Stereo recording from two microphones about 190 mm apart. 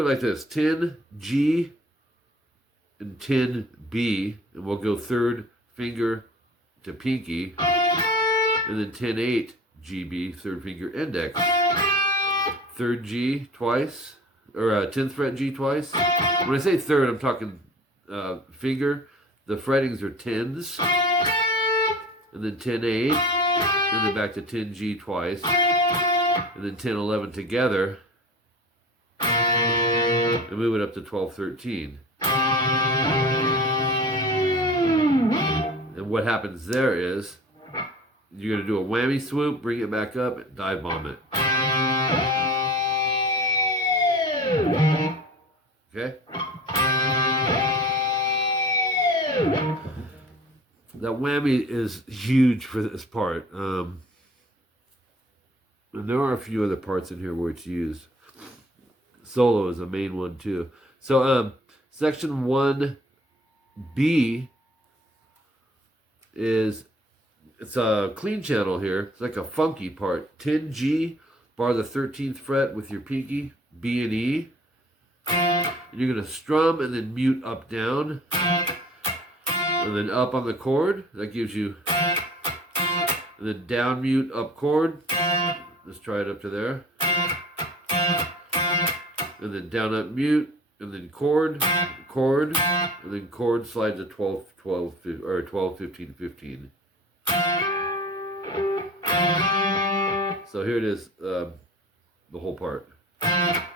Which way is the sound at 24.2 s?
5° right (ahead or behind).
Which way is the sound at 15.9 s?
20° left (ahead or behind).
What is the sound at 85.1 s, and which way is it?
Music, 20° left (ahead or behind).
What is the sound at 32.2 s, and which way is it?
Music, 20° left (ahead or behind).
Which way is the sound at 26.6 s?
Centre (ahead or behind).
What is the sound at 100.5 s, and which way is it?
Speech, centre (ahead or behind).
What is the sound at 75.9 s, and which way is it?
Speech, 5° right (ahead or behind).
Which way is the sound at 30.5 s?
Centre (ahead or behind).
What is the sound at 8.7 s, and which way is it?
Speech, 5° right (ahead or behind).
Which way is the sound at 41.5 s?
20° left (ahead or behind).